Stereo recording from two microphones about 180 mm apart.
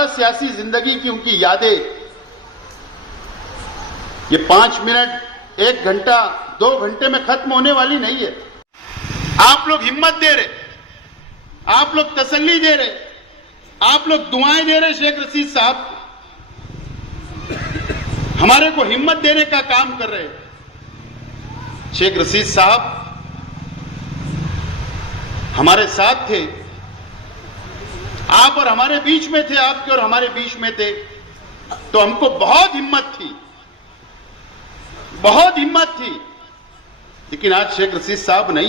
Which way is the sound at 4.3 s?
25° left (ahead or behind).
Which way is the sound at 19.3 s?
30° left (ahead or behind).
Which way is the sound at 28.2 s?
35° left (ahead or behind).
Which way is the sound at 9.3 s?
25° left (ahead or behind).